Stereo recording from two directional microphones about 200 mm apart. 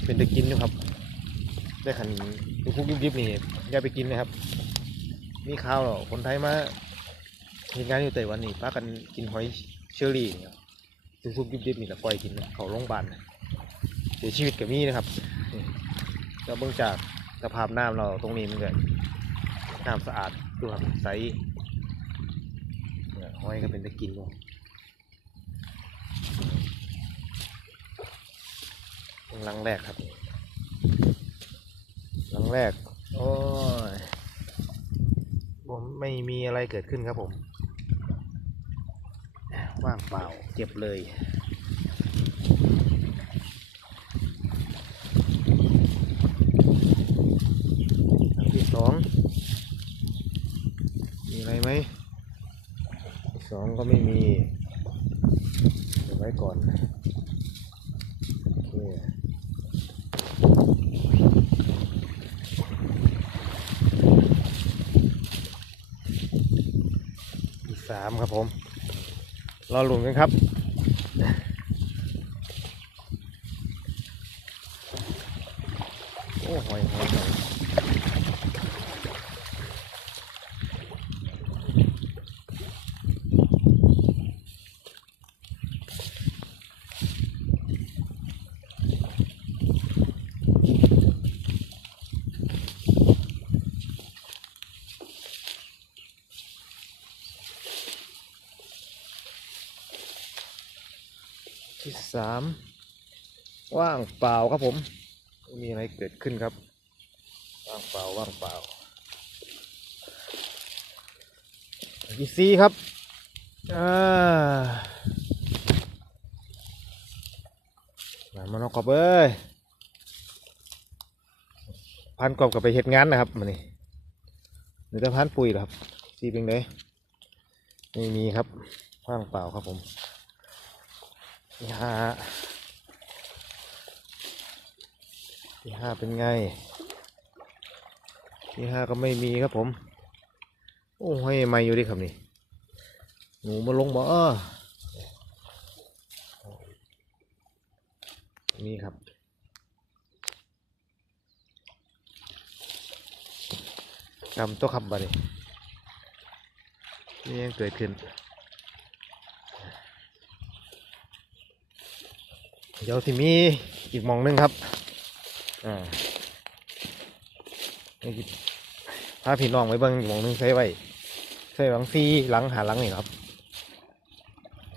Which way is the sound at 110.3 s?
30° right (ahead or behind).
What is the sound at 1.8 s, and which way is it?
Speech, 5° right (ahead or behind).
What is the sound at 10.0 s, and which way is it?
Speech, centre (ahead or behind).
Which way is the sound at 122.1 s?
15° left (ahead or behind).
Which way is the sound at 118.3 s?
20° left (ahead or behind).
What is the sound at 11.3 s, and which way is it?
Speech, 5° right (ahead or behind).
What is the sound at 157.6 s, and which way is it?
Speech, 5° right (ahead or behind).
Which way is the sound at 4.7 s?
15° right (ahead or behind).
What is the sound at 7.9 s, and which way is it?
Speech, 5° right (ahead or behind).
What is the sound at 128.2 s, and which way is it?
Speech, 20° left (ahead or behind).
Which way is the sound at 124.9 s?
25° left (ahead or behind).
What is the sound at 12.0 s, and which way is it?
Speech, 20° right (ahead or behind).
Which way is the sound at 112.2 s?
15° left (ahead or behind).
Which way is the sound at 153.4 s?
25° right (ahead or behind).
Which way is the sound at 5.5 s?
Centre (ahead or behind).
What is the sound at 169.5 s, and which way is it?
Speech, 20° left (ahead or behind).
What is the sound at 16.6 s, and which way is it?
Speech, centre (ahead or behind).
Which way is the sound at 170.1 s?
Centre (ahead or behind).